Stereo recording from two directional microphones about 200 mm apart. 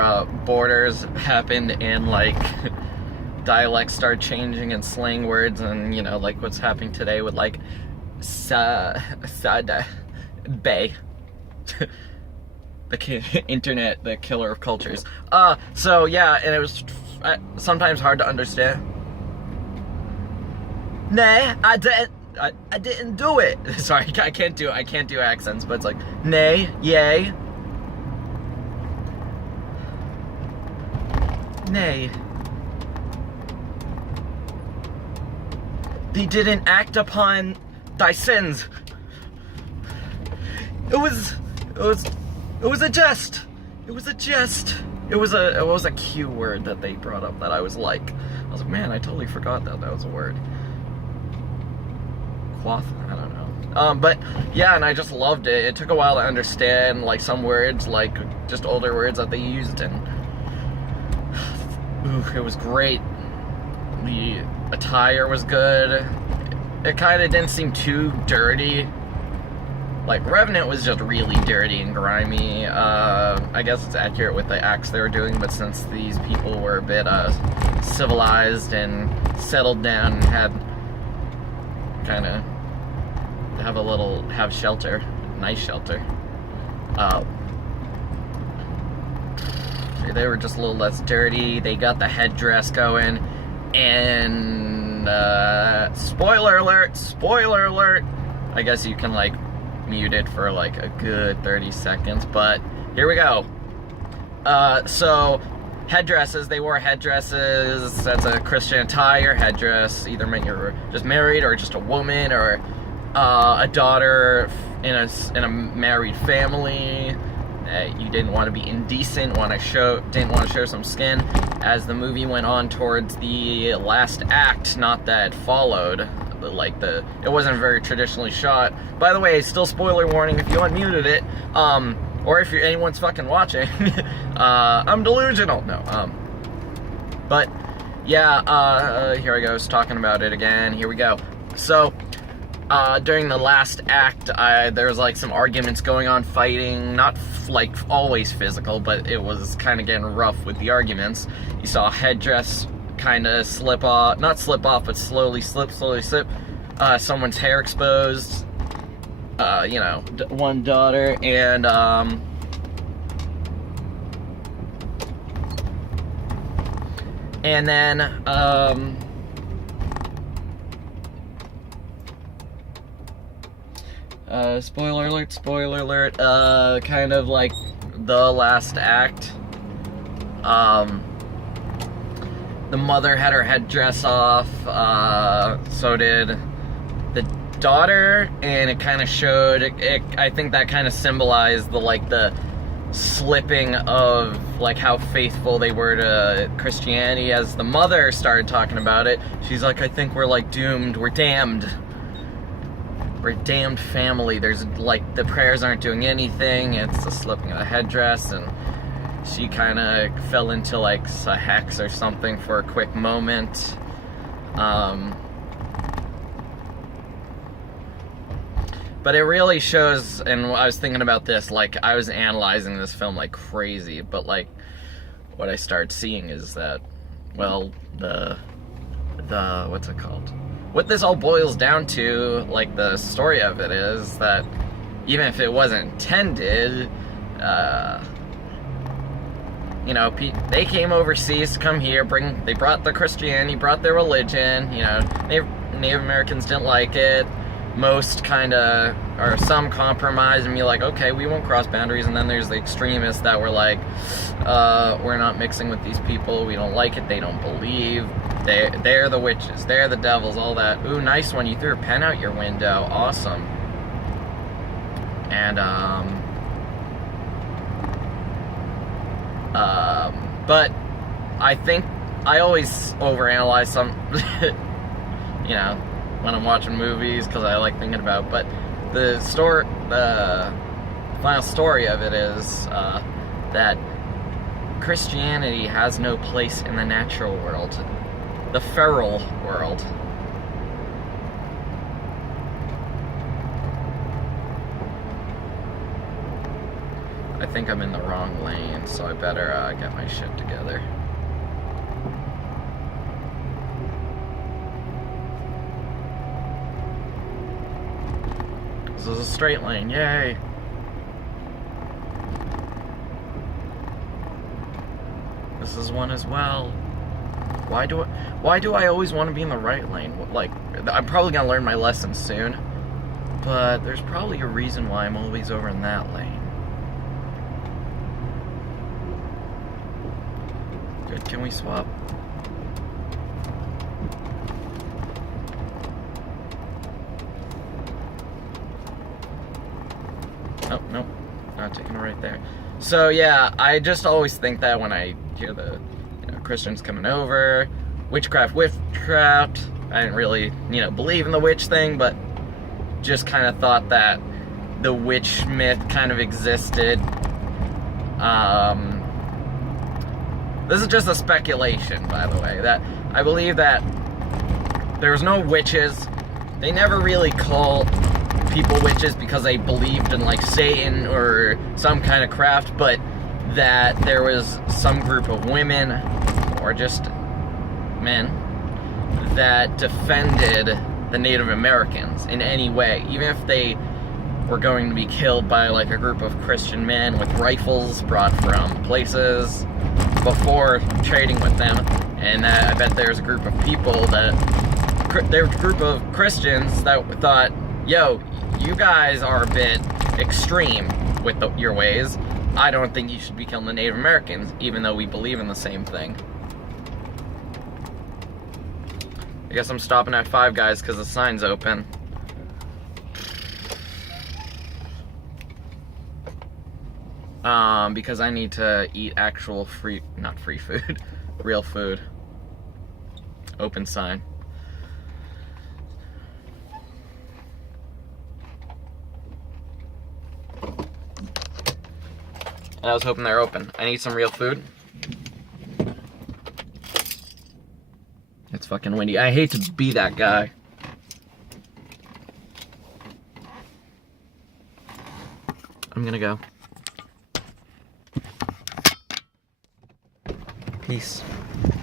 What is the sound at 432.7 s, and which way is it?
Speech, 5° left (ahead or behind).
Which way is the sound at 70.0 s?
10° right (ahead or behind).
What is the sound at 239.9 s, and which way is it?
Speech, 10° right (ahead or behind).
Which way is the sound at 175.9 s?
15° right (ahead or behind).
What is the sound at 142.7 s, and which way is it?
Speech, 10° right (ahead or behind).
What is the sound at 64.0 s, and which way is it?
Speech, 15° right (ahead or behind).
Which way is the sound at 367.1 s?
10° right (ahead or behind).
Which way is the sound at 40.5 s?
10° right (ahead or behind).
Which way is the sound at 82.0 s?
15° right (ahead or behind).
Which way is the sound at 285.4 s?
10° right (ahead or behind).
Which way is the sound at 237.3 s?
10° right (ahead or behind).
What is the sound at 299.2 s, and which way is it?
Speech, 10° right (ahead or behind).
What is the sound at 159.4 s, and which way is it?
Speech, 10° right (ahead or behind).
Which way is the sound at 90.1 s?
15° right (ahead or behind).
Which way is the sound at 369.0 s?
10° right (ahead or behind).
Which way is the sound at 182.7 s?
10° right (ahead or behind).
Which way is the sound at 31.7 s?
10° right (ahead or behind).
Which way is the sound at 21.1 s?
10° right (ahead or behind).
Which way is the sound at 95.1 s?
10° right (ahead or behind).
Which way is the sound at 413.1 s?
15° right (ahead or behind).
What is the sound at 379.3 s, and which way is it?
Speech, 10° right (ahead or behind).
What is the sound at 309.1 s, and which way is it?
Speech, 10° right (ahead or behind).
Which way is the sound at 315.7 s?
10° right (ahead or behind).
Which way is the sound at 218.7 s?
10° right (ahead or behind).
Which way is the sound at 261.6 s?
10° right (ahead or behind).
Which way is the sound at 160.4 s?
35° right (ahead or behind).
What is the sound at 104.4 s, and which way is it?
Speech, 10° right (ahead or behind).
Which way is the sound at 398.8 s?
10° right (ahead or behind).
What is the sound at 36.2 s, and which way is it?
Speech, 15° right (ahead or behind).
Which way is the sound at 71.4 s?
10° right (ahead or behind).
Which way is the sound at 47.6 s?
10° right (ahead or behind).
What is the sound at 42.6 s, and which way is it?
Speech, 15° right (ahead or behind).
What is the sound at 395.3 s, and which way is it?
Speech, 10° right (ahead or behind).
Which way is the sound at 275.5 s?
10° right (ahead or behind).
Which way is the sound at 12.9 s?
15° right (ahead or behind).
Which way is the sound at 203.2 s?
10° right (ahead or behind).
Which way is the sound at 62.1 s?
15° right (ahead or behind).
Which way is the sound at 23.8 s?
10° right (ahead or behind).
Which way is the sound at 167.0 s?
10° right (ahead or behind).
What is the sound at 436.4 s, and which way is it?
Keys jangling, 40° right (ahead or behind).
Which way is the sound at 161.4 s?
15° right (ahead or behind).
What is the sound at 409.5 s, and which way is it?
Speech, 10° right (ahead or behind).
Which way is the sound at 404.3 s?
10° right (ahead or behind).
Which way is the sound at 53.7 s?
10° right (ahead or behind).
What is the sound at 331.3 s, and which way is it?
Speech, 10° right (ahead or behind).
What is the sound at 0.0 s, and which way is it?
Speech, 10° right (ahead or behind).